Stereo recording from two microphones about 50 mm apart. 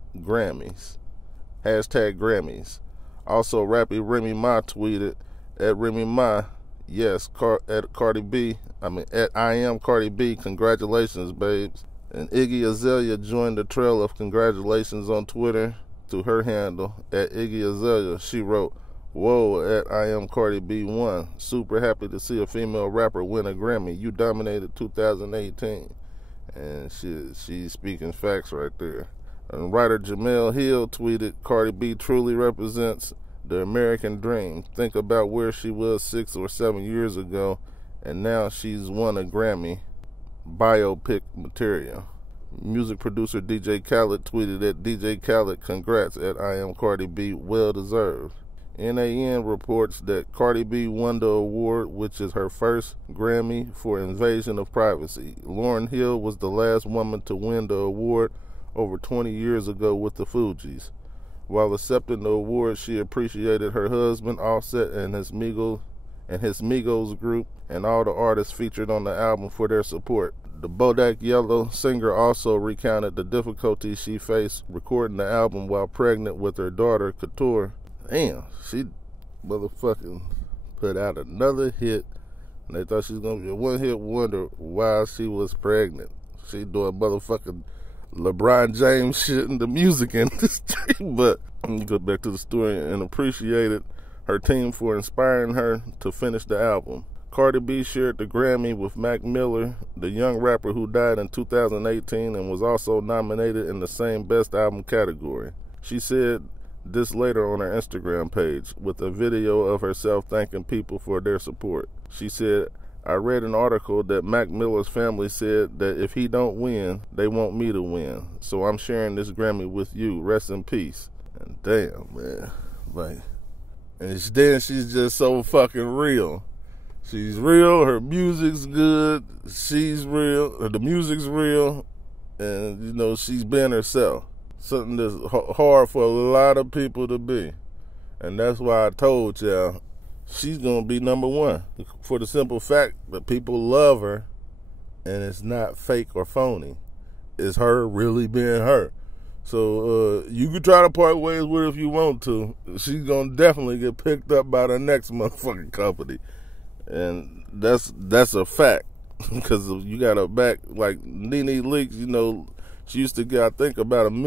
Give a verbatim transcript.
Grammys. Hashtag Grammys. Also, rappy Remy Ma tweeted at Remy Ma, yes, Car at Cardi B. I mean, at I am Cardi B. Congratulations, babes. And Iggy Azalea joined the trail of congratulations on Twitter through her handle at Iggy Azalea. She wrote, "Whoa, at I am Cardi B one. Super happy to see a female rapper win a Grammy. You dominated two thousand eighteen." And she she's speaking facts right there. And writer Jamel Hill tweeted, "Cardi B truly represents the American dream. Think about where she was six or seven years ago, and now she's won a Grammy. Biopic material." Music producer D J Khaled tweeted at D J Khaled, "Congrats at I am Cardi B, well deserved." N A N reports that Cardi B won the award, which is her first Grammy for Invasion of Privacy. Lauryn Hill was the last woman to win the award over twenty years ago with the Fugees. While accepting the award, she appreciated her husband Offset and his Migos and his Migos group and all the artists featured on the album for their support. The Bodak Yellow singer also recounted the difficulties she faced recording the album while pregnant with her daughter Couture. Damn, she motherfucking put out another hit, and they thought she was gonna be a one-hit wonder while she was pregnant. She doing motherfucking LeBron James shit in the music industry. But let me go back to the story. And appreciated her team for inspiring her to finish the album. Cardi B shared the Grammy with Mac Miller, the young rapper who died in two thousand eighteen and was also nominated in the same Best Album category. She said this later on her Instagram page with a video of herself thanking people for their support. She said, "I read an article that Mac Miller's family said that if he don't win, they want me to win. So I'm sharing this Grammy with you. Rest in peace." And damn, man. Like, and then she's just so fucking real. She's real. Her music's good. She's real. The music's real. And, you know, she's been herself. Something that's hard for a lot of people to be. And that's why I told y'all she's going to be number one. For the simple fact that people love her and it's not fake or phony. It's her really being her. So uh, you can try to part ways with her if you want to. She's going to definitely get picked up by the next motherfucking company. And that's that's a fact. Because you got her back like Nene Leakes, you know, she used to get, I think, about a million.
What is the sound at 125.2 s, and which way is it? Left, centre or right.
Speech, right.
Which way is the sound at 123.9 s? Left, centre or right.
Right.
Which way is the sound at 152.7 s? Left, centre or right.
Right.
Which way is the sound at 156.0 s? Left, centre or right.
Right.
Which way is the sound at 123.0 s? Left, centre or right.
Right.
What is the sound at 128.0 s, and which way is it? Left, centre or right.
Speech, centre.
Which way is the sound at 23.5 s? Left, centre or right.
Right.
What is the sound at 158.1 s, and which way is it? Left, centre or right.
Speech, right.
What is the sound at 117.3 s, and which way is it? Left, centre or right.
Speech, right.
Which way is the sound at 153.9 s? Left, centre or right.
Right.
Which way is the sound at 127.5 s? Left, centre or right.
Right.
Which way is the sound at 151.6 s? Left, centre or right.
Right.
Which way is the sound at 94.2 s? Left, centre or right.
Right.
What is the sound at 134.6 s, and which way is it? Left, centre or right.
Speech, right.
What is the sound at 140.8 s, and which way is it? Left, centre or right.
Speech, right.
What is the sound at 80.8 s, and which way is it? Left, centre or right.
Speech, right.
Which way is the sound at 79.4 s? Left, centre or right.
Right.